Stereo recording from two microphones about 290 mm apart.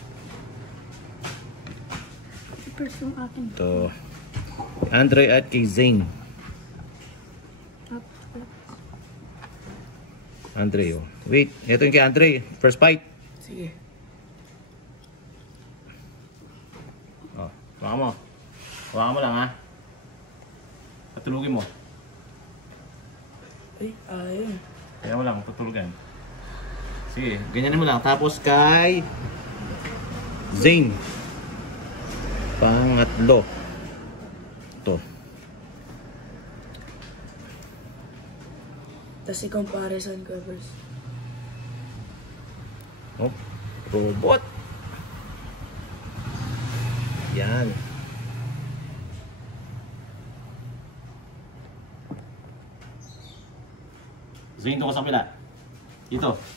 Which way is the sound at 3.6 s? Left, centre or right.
Left.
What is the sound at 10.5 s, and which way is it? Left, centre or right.
Speech, left.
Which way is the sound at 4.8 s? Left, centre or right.
Left.